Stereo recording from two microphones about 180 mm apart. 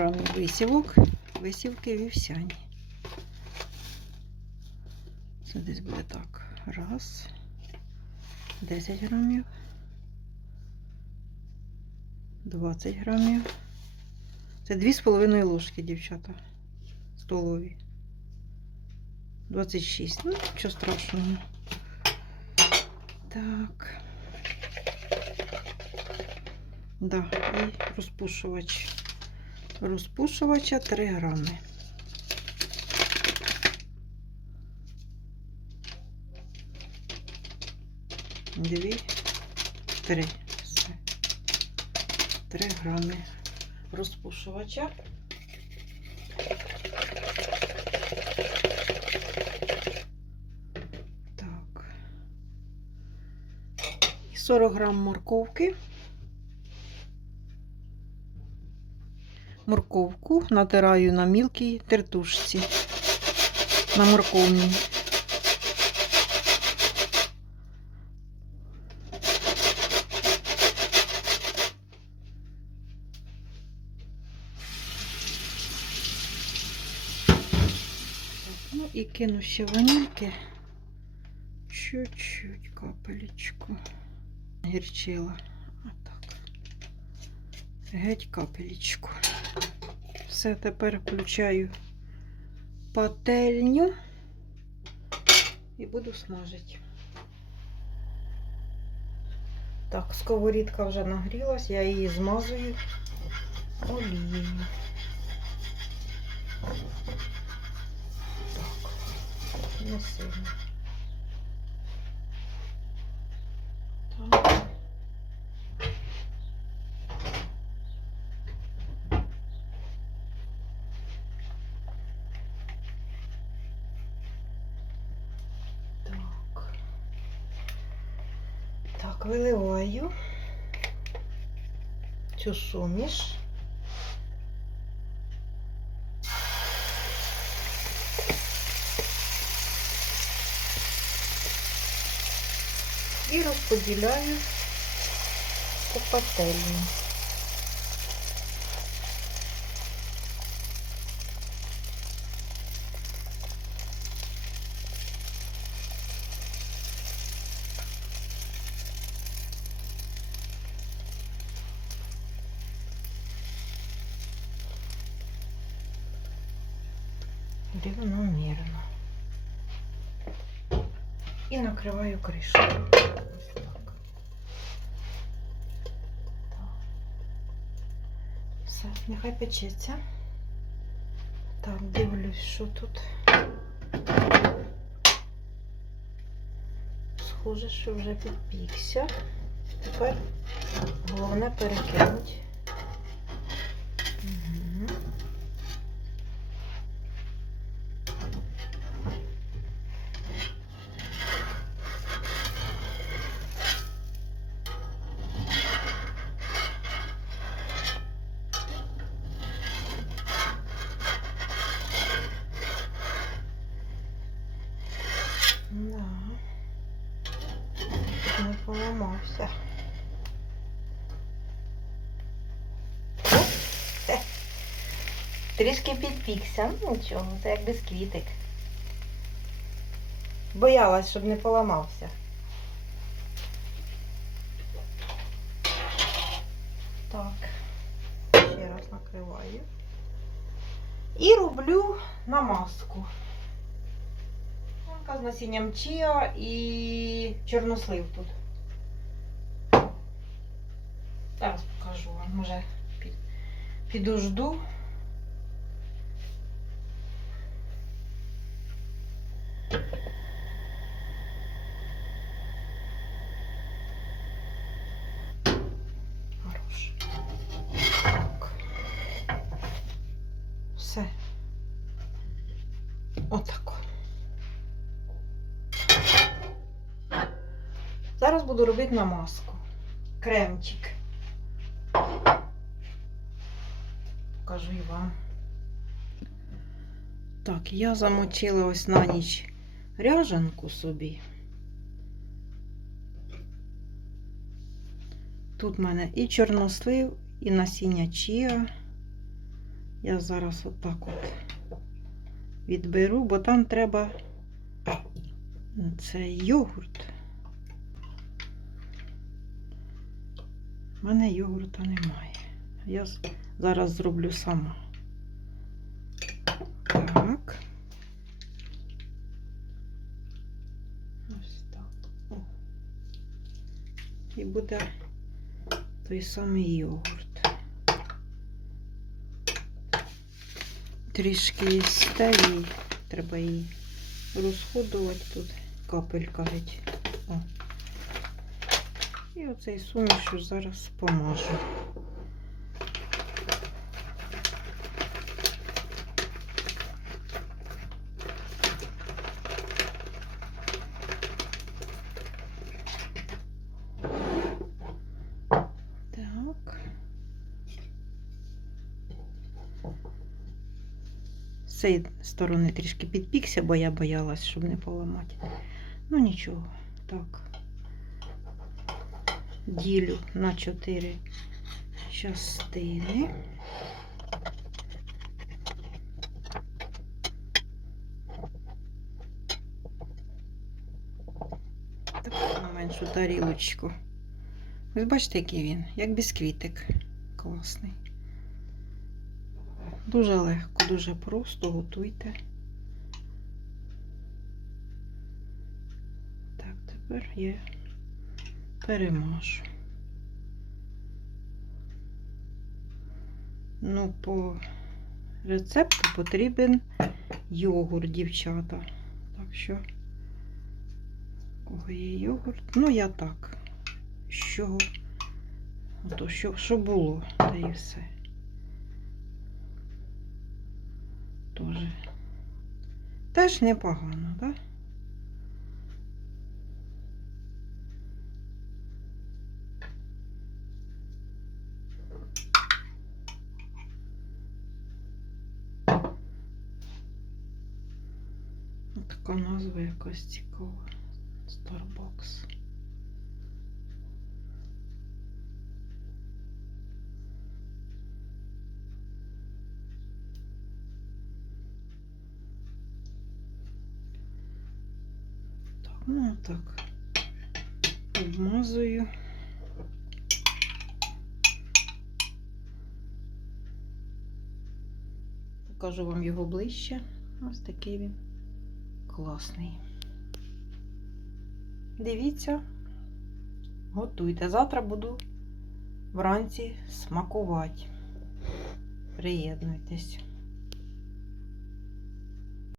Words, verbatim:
Висівок, висівки вівсяні. Це десь буде так. Раз, десять грамів, двадцять грамів. Це дві з половиною ложки, дівчата, столові. двадцять шість, ну, нічого страшного. Так. Да, і розпушувач. Розпушувача три грами. Дві, три. Все. Три грами розпушувача. Так. І сорок грам морковки. Морковку натираю на мілкій тертушці, на морковній. Ну і кину ще ванільки, чуть-чуть капелечку, гірчила, отак, геть капелечку. Все, тепер включаю пательню і буду смажити. Так, сковорідка вже нагрілась, я її змазую олією. Так, не сильно. Так. Так, виливаю цю суміш. І розподіляю по пательні. Рівномірно. І накриваю кришкою. Ось так. Так. Все, нехай печеться. Так, дивлюсь, що тут. Схоже, що вже підпікся. Тепер головне перекинути. Угу. Не поламався. Трішки підпікся, ну нічого, це як бісквітик. Боялась, щоб не поламався. Так, ще раз накриваю. І роблю намазку. З насінням чіа і чорнослив тут. Зараз покажу вам, може під, підожду. Хорош. Так. Все. Отак. Зараз буду робити намазку. Кремчик. Покажу і вам. Так, я замочила ось на ніч ряжанку собі. Тут в мене і чорнослив, і насіння чіа. Я зараз отак от відберу, бо там треба цей йогурт. У мене йогурта немає. Я зараз зроблю сама. Так. Ось так. О. І буде той самий йогурт. Трішки є стевії, треба її розходувати тут. Капелька геть. О. І оцей суміш зараз помажу. Так. З цієї сторони трішки підпікся, бо я боялась, щоб не поламати. Ну нічого, так. Ділю на чотири частини. Так, на меншу тарілочку. Ось бачите, який він, як бісквітик. Класний. Дуже легко, дуже просто готуйте. Так, тепер є. Перемажу. Ну, по рецепту потрібен йогурт, дівчата. Так що, у кого є йогурт? Ну, я так. Що, ото, що, що було, та і все. Тоже. Теж непогано, так? Така назва якась цікава. Starbucks. Так, ну так. Обмазую. Покажу вам його ближче. Ось такий він. Класний. Дивіться, готуйте. Завтра буду вранці смакувати. Приєднуйтесь.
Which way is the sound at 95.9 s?
60° right (ahead or behind).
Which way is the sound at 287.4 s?
60° right (ahead or behind).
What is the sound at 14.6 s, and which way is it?
Speech, 60° right (ahead or behind).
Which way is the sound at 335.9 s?
60° right (ahead or behind).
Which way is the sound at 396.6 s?
50° right (ahead or behind).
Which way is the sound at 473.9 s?
10° right (ahead or behind).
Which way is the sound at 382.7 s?
60° right (ahead or behind).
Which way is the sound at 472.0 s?
10° right (ahead or behind).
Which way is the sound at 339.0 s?
55° right (ahead or behind).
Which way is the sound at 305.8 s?
50° right (ahead or behind).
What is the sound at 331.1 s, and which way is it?
Speech, 60° right (ahead or behind).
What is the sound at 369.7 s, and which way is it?
Speech, 50° right (ahead or behind).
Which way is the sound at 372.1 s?
55° right (ahead or behind).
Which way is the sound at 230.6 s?
15° left (ahead or behind).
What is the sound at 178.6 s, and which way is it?
Speech, 10° left (ahead or behind).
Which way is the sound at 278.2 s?
15° left (ahead or behind).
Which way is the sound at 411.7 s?
55° right (ahead or behind).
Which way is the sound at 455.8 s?
50° right (ahead or behind).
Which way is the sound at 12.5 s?
60° right (ahead or behind).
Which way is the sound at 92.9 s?
60° right (ahead or behind).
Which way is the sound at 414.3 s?
55° right (ahead or behind).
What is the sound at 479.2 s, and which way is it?
A woman's voice, 5° right (ahead or behind).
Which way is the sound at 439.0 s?
55° right (ahead or behind).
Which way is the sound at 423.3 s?
60° right (ahead or behind).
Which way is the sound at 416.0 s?
50° right (ahead or behind).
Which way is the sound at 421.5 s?
55° right (ahead or behind).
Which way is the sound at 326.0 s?
55° right (ahead or behind).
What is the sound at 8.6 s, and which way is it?
Speech, 65° right (ahead or behind).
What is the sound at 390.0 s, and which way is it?
Speech, 55° right (ahead or behind).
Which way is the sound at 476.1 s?
10° right (ahead or behind).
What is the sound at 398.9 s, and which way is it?
Speech, 55° right (ahead or behind).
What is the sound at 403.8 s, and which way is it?
Speech, 50° right (ahead or behind).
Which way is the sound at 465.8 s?
5° left (ahead or behind).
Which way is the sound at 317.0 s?
55° right (ahead or behind).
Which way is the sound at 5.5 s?
65° right (ahead or behind).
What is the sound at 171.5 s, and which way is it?
Speech, 10° left (ahead or behind).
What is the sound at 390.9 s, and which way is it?
Speech, 55° right (ahead or behind).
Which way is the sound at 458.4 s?
60° right (ahead or behind).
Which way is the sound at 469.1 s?
5° right (ahead or behind).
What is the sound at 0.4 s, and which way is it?
Speech, 60° right (ahead or behind).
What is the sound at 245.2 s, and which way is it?
A woman's voice, 5° left (ahead or behind).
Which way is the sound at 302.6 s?
50° right (ahead or behind).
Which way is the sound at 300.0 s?
50° right (ahead or behind).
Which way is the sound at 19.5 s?
60° right (ahead or behind).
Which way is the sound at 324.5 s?
50° right (ahead or behind).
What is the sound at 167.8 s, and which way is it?
Speech, 20° left (ahead or behind).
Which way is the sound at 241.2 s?
20° left (ahead or behind).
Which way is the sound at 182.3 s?
20° left (ahead or behind).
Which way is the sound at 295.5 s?
55° right (ahead or behind).